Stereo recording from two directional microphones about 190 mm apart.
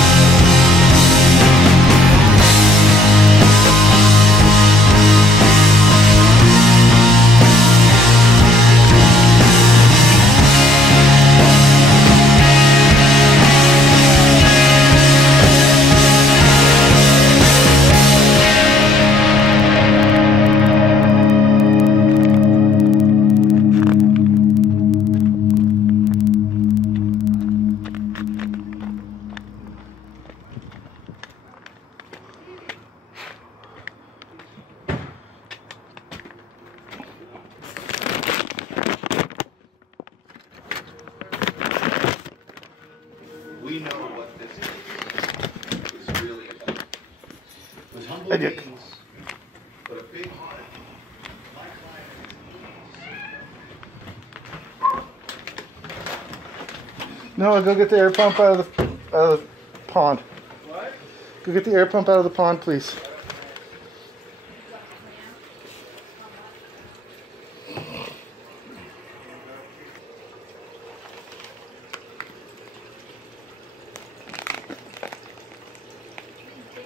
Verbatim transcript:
We know what this is, is really about. With humble beings, but a big heart. My client. Noah, go get the air pump out of the, out of the pond. What? Go get the air pump out of the pond, please.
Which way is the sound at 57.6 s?
15° right (ahead or behind).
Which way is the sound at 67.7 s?
15° left (ahead or behind).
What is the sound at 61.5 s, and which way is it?
Speech, 20° right (ahead or behind).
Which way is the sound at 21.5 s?
Centre (ahead or behind).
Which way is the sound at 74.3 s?
10° left (ahead or behind).